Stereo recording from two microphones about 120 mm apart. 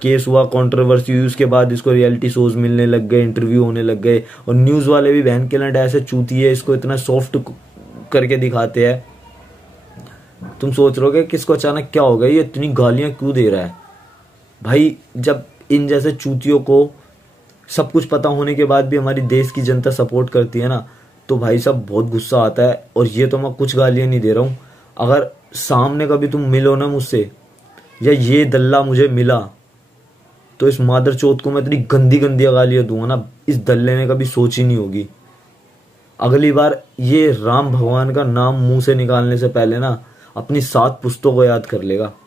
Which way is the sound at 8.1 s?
10° left (ahead or behind).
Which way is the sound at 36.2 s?
20° left (ahead or behind).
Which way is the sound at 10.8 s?
20° left (ahead or behind).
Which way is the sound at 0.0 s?
10° left (ahead or behind).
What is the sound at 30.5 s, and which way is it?
Speech, 20° left (ahead or behind).